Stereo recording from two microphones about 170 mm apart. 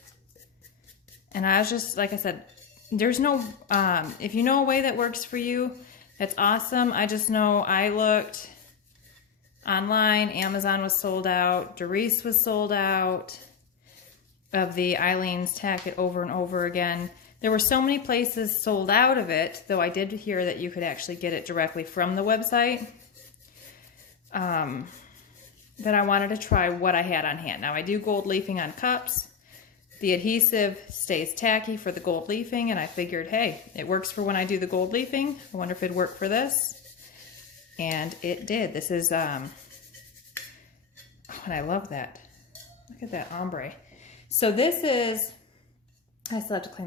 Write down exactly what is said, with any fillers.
And I was just, like I said, there's no, um, if you know a way that works for you, that's awesome. I just know I looked online, Amazon was sold out, Doris was sold out of the Eileen's Tack It over and over again. There were so many places sold out of it, though I did hear that you could actually get it directly from the website, um, that I wanted to try what I had on hand. Now I do gold leafing on cups. The adhesive stays tacky for the gold leafing, and I figured, hey, it works for when I do the gold leafing. I wonder if it'd work for this. And it did. This is, um, oh, and I love that. Look at that ombre. So this is, I still have to clean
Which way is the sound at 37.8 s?
55° left (ahead or behind).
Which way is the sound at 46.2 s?
25° left (ahead or behind).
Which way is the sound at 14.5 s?
55° left (ahead or behind).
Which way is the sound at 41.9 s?
50° left (ahead or behind).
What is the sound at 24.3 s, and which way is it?
Speech, 55° left (ahead or behind).